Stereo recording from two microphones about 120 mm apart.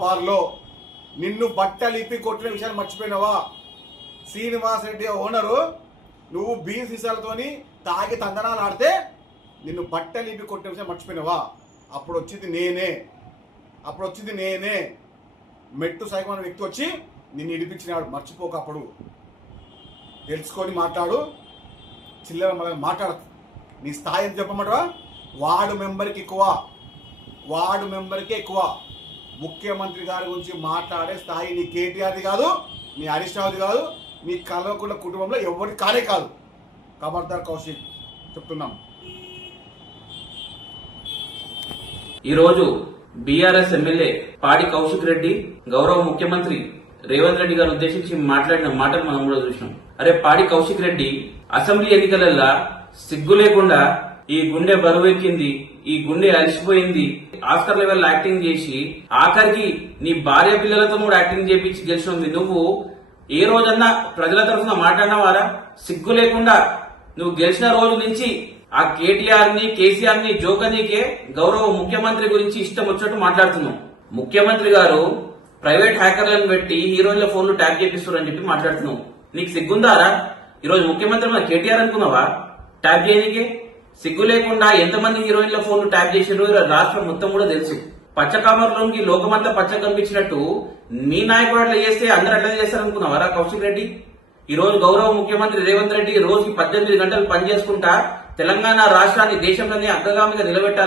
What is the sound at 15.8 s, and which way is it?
Speech, 25° right (ahead or behind).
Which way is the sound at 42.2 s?
Centre (ahead or behind).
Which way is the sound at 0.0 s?
25° right (ahead or behind).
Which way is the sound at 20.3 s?
25° right (ahead or behind).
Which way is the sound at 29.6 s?
25° right (ahead or behind).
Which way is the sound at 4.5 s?
25° right (ahead or behind).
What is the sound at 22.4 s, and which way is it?
Speech, 25° right (ahead or behind).